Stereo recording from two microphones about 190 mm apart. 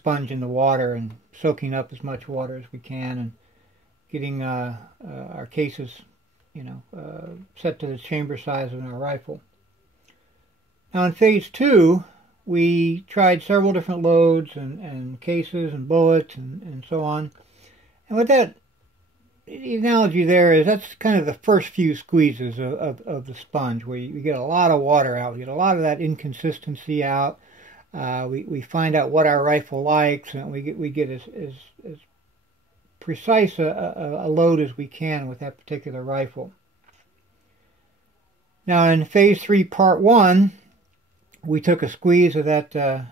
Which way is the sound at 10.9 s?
35° right (ahead or behind).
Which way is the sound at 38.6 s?
40° right (ahead or behind).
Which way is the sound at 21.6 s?
40° right (ahead or behind).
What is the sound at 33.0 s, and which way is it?
Speech, 40° right (ahead or behind).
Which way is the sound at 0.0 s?
40° right (ahead or behind).